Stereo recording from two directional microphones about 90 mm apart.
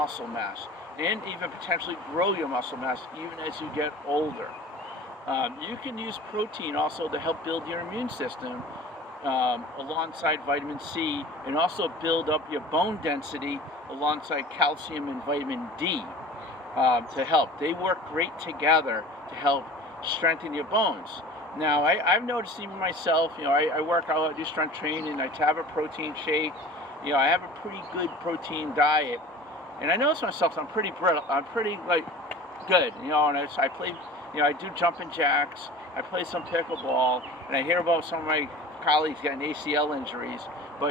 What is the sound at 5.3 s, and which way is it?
Speech, 50° right (ahead or behind).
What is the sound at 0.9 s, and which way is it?
Speech, 45° right (ahead or behind).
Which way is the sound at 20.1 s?
55° right (ahead or behind).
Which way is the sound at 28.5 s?
50° right (ahead or behind).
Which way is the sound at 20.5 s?
50° right (ahead or behind).